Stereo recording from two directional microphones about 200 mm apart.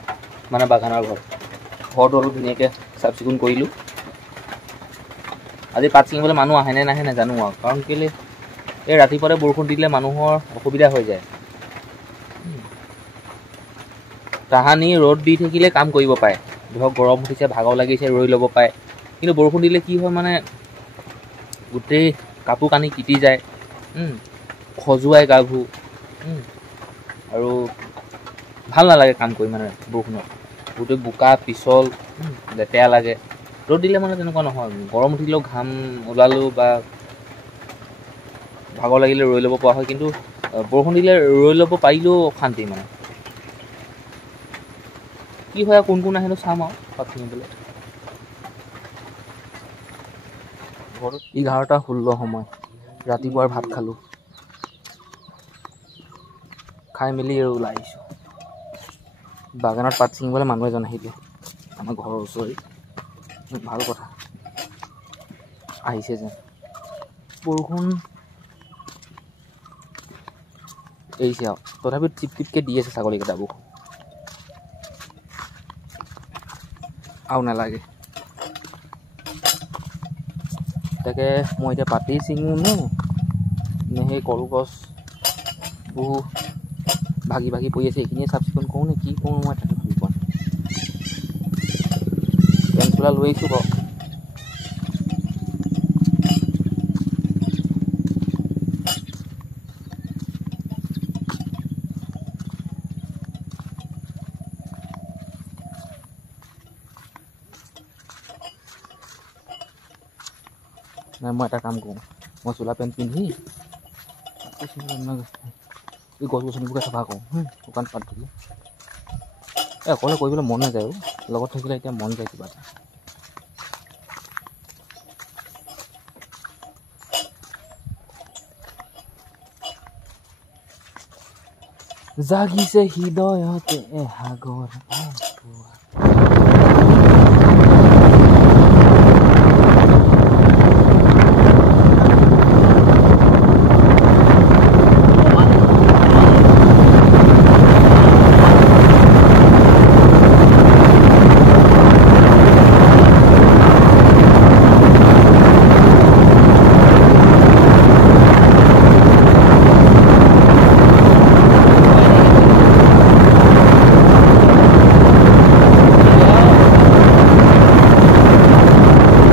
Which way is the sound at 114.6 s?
35° left (ahead or behind).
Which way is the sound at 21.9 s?
20° left (ahead or behind).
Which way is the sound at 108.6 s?
15° left (ahead or behind).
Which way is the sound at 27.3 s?
25° left (ahead or behind).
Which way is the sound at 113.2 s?
15° left (ahead or behind).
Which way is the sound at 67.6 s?
20° left (ahead or behind).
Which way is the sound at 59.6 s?
15° left (ahead or behind).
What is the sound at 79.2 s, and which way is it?
Cutlery, 55° left (ahead or behind).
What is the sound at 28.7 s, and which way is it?
Speech, 20° left (ahead or behind).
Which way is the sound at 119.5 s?
35° left (ahead or behind).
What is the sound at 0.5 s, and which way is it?
Speech, 15° left (ahead or behind).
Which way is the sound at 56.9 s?
15° left (ahead or behind).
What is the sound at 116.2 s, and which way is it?
Speech, 20° left (ahead or behind).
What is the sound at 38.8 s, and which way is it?
Speech, 15° left (ahead or behind).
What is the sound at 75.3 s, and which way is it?
Dog, 10° left (ahead or behind).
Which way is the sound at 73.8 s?
20° left (ahead or behind).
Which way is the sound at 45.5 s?
20° left (ahead or behind).